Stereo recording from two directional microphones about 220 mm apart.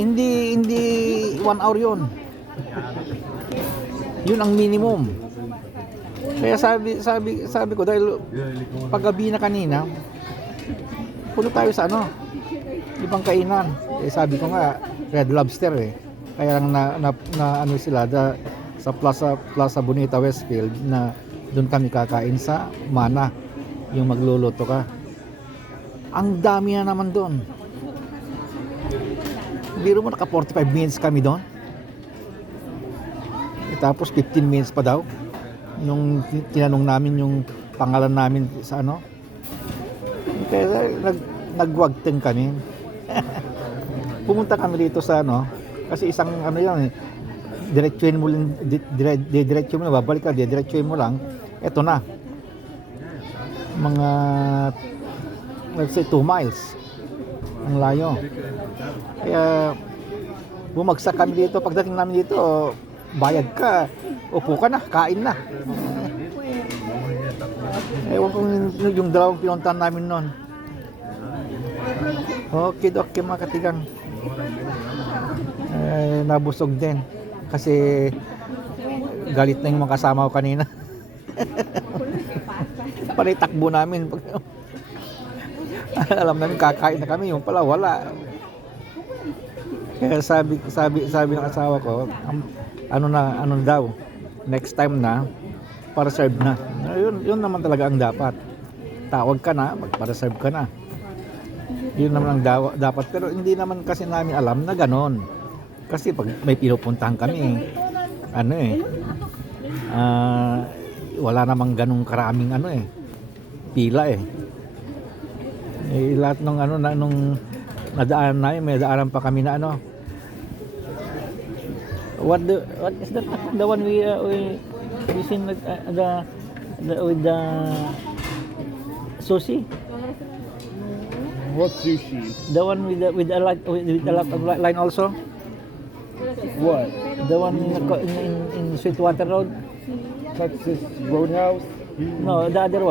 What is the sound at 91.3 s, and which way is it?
A man's voice, centre (ahead or behind).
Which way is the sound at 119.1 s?
Centre (ahead or behind).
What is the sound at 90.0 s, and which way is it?
Speech, 15° left (ahead or behind).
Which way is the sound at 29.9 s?
5° left (ahead or behind).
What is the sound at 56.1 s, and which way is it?
A man's voice, 5° left (ahead or behind).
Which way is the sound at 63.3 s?
20° left (ahead or behind).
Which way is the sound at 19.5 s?
Centre (ahead or behind).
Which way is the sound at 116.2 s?
5° left (ahead or behind).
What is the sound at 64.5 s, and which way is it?
Speech, centre (ahead or behind).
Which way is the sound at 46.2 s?
20° left (ahead or behind).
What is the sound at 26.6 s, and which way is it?
Speech, centre (ahead or behind).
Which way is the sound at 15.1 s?
Centre (ahead or behind).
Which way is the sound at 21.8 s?
15° left (ahead or behind).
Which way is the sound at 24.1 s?
5° left (ahead or behind).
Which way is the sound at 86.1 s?
Centre (ahead or behind).